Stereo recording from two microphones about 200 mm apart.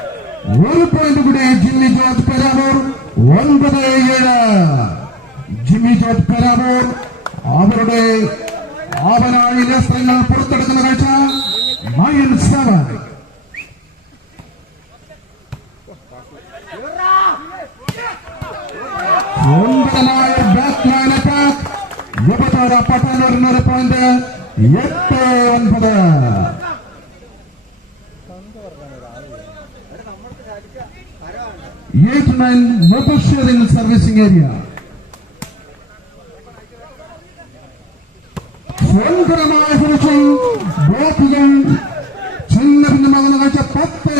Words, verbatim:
ഒരു പോയിന്റ് കൂടി ജിമ്മി ജോർജ് പെരാമൂർ. ഒൻപത് ഏഴ്. ജിമ്മി ജോർജ് പെരാമൂർ അവരുടെ ആവനാഴി നേത്രങ്ങൾ പുറത്തെടുക്കുന്ന കാഴ്ച. Nine seven. സുന്ദരമായ ബാറ്റ്മാൻ അറ്റാക്ക്. യുവതാര പട്ടാനൂരിന് ഒരു പോയിന്റ്. എട്ട് ഒൻപത്. Eight nine Mubashir in servicing area. സുന്ദരമായ ഫിനിഷിംഗ്. ഗോപികൾ ചിഹ്ന ഭിന്നമാകുന്ന കാഴ്ച. പത്ത്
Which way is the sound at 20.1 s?
50° left (ahead or behind).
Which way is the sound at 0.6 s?
50° left (ahead or behind).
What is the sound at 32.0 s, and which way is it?
A man's voice, 55° left (ahead or behind).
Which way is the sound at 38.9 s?
50° left (ahead or behind).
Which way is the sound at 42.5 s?
50° left (ahead or behind).